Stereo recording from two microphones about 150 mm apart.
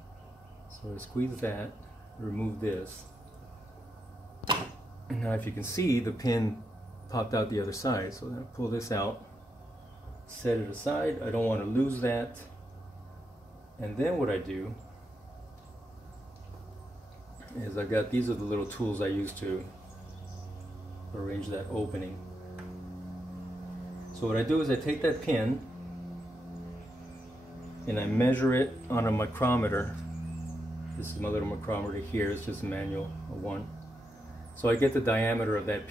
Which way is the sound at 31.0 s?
15° left (ahead or behind).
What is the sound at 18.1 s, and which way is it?
Speech, 15° left (ahead or behind).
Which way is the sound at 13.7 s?
10° left (ahead or behind).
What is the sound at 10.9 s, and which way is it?
Speech, 10° left (ahead or behind).